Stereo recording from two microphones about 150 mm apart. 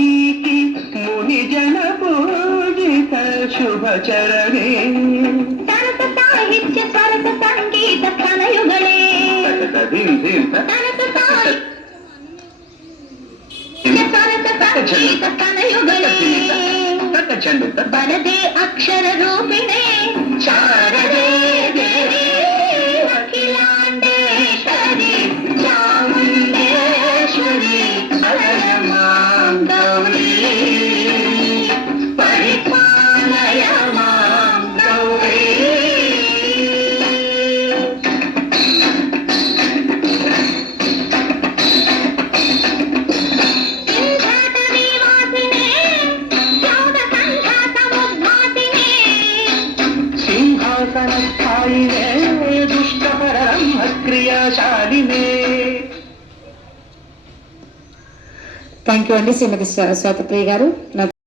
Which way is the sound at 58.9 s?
35° right (ahead or behind).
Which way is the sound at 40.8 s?
25° right (ahead or behind).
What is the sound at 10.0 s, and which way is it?
Chuckle, 35° right (ahead or behind).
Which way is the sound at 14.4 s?
30° right (ahead or behind).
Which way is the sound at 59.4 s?
35° right (ahead or behind).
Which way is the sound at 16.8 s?
30° right (ahead or behind).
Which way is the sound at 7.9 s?
45° right (ahead or behind).